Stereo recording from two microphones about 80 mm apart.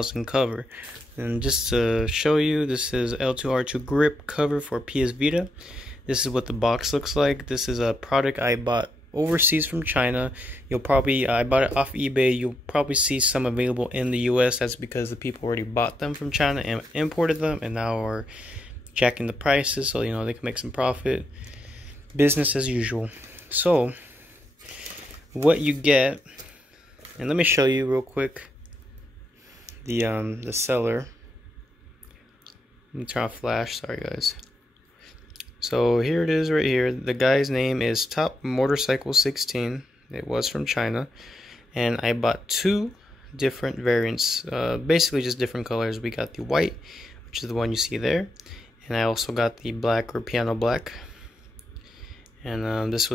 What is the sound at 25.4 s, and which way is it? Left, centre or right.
Speech, centre.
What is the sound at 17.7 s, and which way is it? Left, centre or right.
Speech, centre.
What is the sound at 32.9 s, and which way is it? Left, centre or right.
Speech, centre.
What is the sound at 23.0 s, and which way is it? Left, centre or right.
Speech, right.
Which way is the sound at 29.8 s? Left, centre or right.
Right.